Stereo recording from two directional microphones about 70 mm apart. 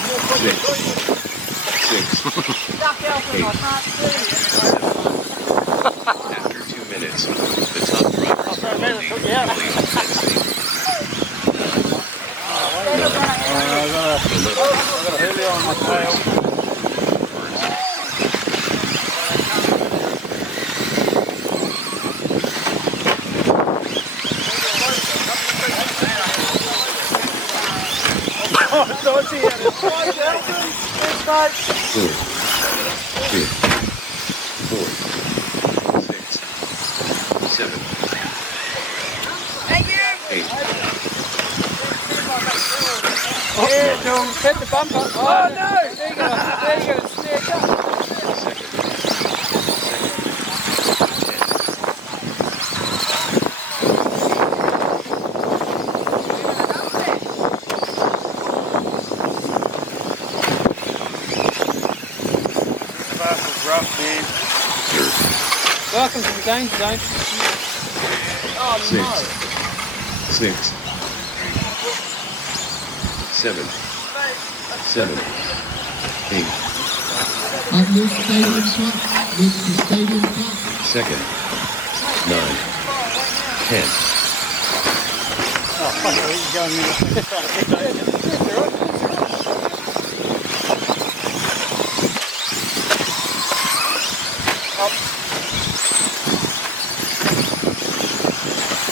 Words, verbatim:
对，对。大不要会把它对。After two minutes, the top runners are loading, pulling, and singing. Two, three, four, six, seven, eight. Here, Tom, hit the bumper. Oh no! There you go. There you go. Sneak up. Second. Welcome to the danger zone. Oh, Six. No. Six. Seven. Seven. Eight. At your stadium shot, with the stadium clock. Second. Nine. Ten. Oh, fuck it, you're going in. Up.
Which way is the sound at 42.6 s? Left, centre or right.
Centre.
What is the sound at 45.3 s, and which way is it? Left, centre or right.
Speech, right.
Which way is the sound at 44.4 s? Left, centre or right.
Centre.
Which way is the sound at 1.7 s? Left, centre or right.
Centre.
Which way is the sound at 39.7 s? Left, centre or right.
Right.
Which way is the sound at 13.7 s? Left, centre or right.
Centre.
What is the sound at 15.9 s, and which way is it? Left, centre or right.
Speech, right.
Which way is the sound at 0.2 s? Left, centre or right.
Left.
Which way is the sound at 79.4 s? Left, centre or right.
Centre.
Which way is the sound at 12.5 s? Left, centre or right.
Right.